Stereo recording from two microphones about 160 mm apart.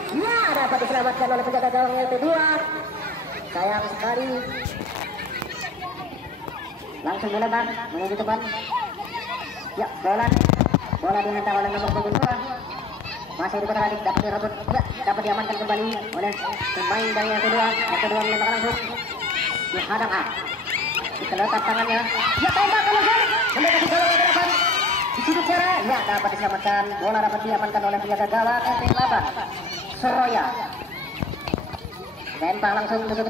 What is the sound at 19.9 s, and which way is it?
Speech, 5° right (ahead or behind).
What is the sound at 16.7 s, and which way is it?
Speech, 20° right (ahead or behind).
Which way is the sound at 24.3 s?
55° right (ahead or behind).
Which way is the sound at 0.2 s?
15° right (ahead or behind).